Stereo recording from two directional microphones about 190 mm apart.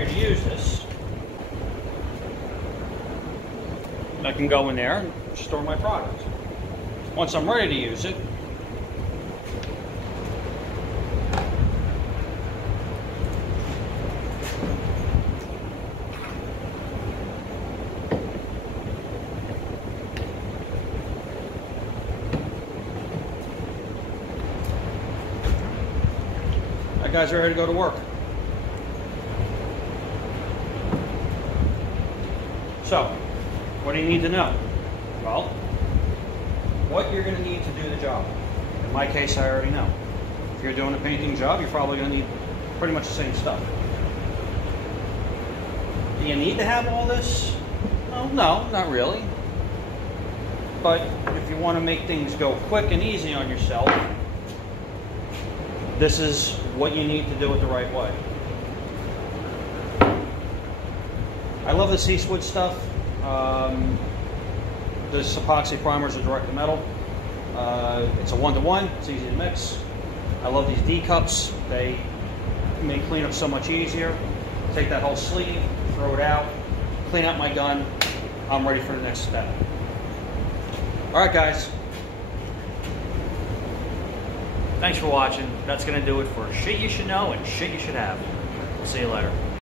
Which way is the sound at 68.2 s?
20° left (ahead or behind).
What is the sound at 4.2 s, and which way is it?
Speech, 10° left (ahead or behind).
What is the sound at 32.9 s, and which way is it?
Speech, 10° left (ahead or behind).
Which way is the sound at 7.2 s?
Centre (ahead or behind).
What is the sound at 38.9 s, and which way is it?
Speech, 15° left (ahead or behind).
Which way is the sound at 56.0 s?
15° left (ahead or behind).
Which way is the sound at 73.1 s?
15° left (ahead or behind).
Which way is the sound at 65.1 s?
20° left (ahead or behind).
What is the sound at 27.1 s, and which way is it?
Speech, 20° left (ahead or behind).